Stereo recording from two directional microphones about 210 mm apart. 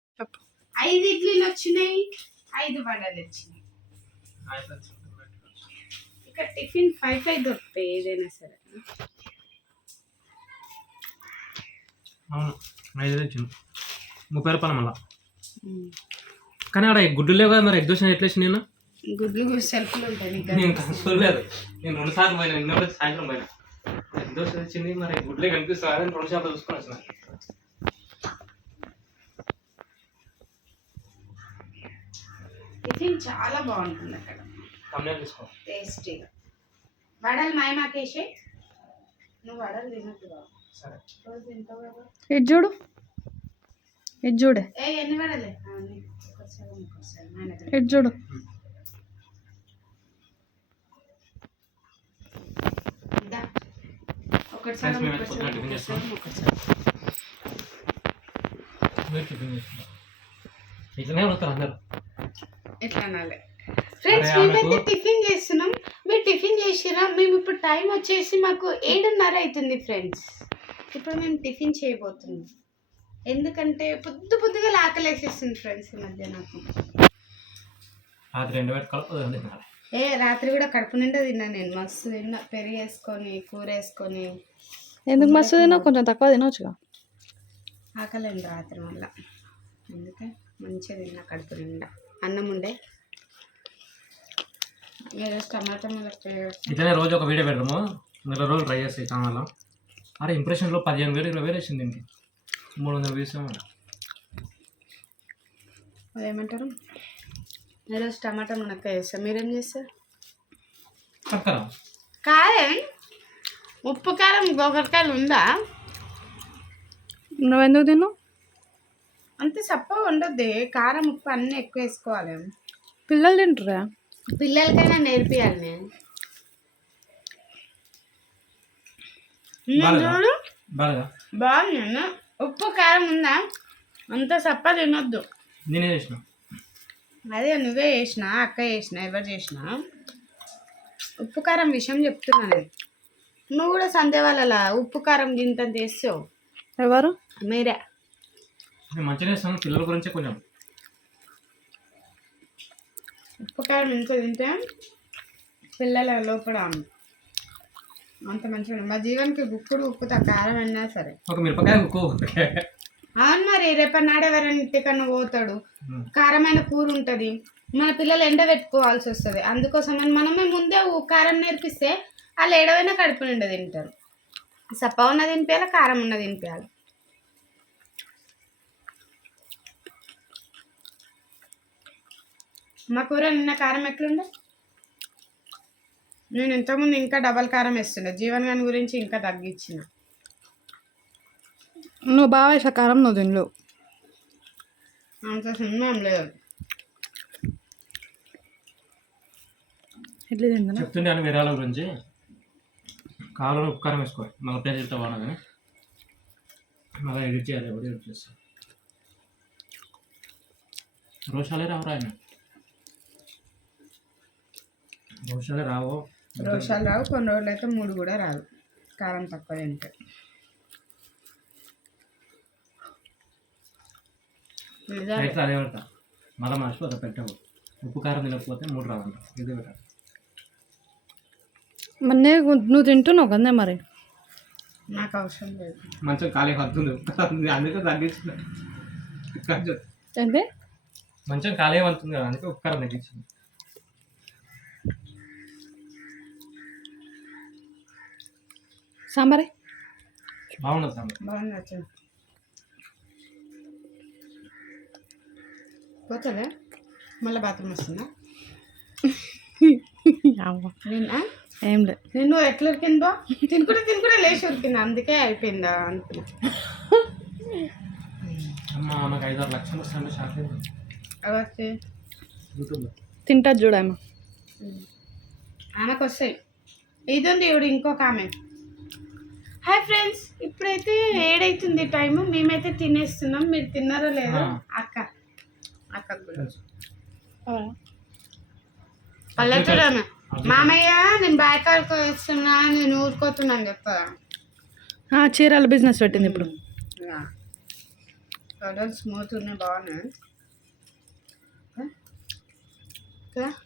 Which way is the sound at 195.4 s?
30° left (ahead or behind).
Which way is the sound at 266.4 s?
20° right (ahead or behind).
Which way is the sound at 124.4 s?
40° left (ahead or behind).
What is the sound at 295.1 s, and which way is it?
Speech, 40° right (ahead or behind).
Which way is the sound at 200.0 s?
45° right (ahead or behind).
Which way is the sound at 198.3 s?
45° right (ahead or behind).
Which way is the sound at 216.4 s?
20° left (ahead or behind).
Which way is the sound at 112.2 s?
5° left (ahead or behind).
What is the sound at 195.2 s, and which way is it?
Speech, 10° left (ahead or behind).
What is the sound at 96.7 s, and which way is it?
Speech, 5° right (ahead or behind).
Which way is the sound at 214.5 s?
15° right (ahead or behind).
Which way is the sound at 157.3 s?
45° right (ahead or behind).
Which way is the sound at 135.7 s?
40° right (ahead or behind).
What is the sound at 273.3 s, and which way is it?
A woman's voice, 35° right (ahead or behind).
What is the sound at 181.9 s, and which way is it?
Drip, 25° right (ahead or behind).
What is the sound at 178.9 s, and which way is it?
Drip, 25° right (ahead or behind).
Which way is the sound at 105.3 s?
50° right (ahead or behind).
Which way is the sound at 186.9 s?
Centre (ahead or behind).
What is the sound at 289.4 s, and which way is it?
A woman's voice, 5° left (ahead or behind).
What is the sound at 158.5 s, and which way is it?
Speech, 25° left (ahead or behind).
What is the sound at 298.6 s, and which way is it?
A woman's voice, 15° left (ahead or behind).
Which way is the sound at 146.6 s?
10° right (ahead or behind).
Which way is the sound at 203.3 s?
10° right (ahead or behind).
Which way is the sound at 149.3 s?
35° right (ahead or behind).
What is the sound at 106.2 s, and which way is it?
Speech, 30° left (ahead or behind).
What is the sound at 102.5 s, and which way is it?
Speech, centre (ahead or behind).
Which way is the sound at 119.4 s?
5° right (ahead or behind).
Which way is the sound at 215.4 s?
10° right (ahead or behind).